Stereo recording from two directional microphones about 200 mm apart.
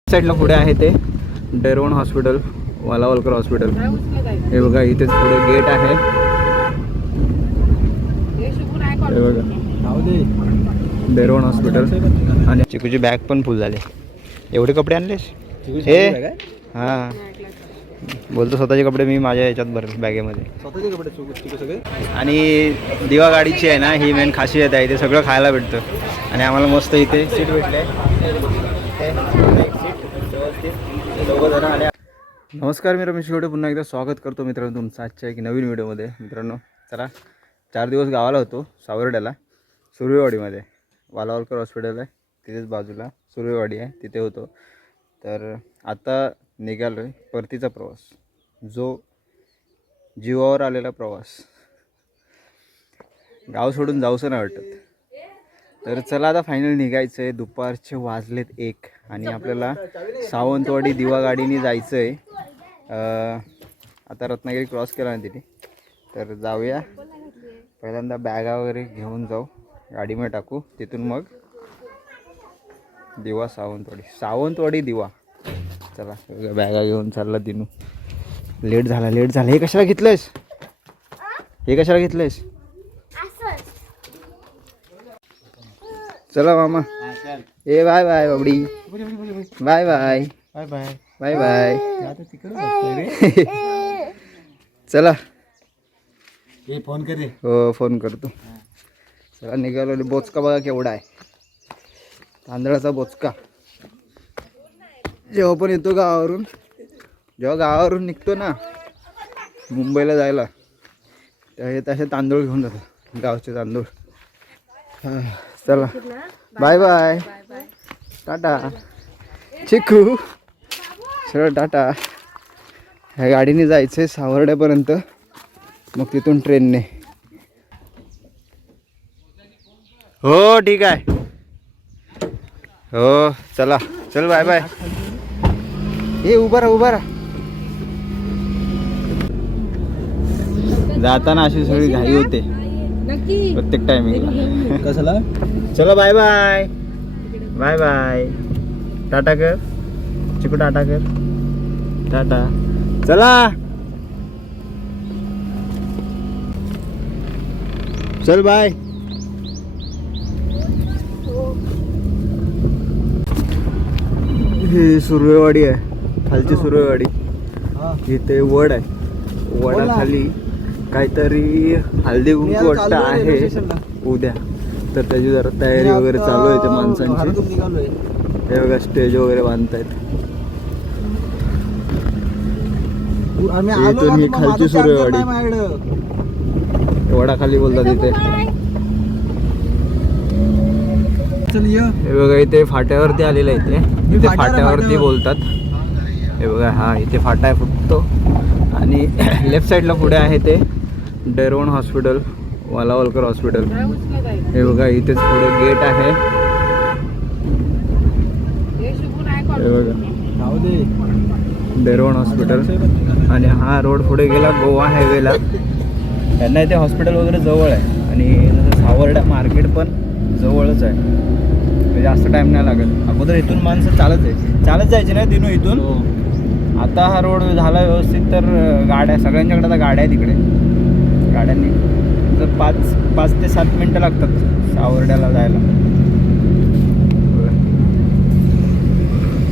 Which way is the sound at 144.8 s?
20° left (ahead or behind).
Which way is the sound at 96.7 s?
25° left (ahead or behind).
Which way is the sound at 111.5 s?
Centre (ahead or behind).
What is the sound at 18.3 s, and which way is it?
A man's voice, 5° left (ahead or behind).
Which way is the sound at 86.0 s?
5° right (ahead or behind).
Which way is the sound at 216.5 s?
Centre (ahead or behind).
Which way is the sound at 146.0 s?
10° left (ahead or behind).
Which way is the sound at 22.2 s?
Centre (ahead or behind).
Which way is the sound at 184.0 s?
25° left (ahead or behind).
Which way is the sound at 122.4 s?
10° right (ahead or behind).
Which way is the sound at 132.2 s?
10° left (ahead or behind).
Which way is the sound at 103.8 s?
15° left (ahead or behind).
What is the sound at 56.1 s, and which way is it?
Speech, centre (ahead or behind).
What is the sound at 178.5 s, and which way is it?
Speech, 15° left (ahead or behind).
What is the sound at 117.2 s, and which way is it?
Mouse, 5° right (ahead or behind).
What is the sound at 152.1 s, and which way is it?
Speech, 10° left (ahead or behind).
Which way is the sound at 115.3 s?
15° left (ahead or behind).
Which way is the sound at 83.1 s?
10° right (ahead or behind).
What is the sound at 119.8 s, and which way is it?
Speech, centre (ahead or behind).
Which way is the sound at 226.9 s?
5° right (ahead or behind).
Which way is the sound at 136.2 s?
20° left (ahead or behind).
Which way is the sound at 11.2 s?
10° left (ahead or behind).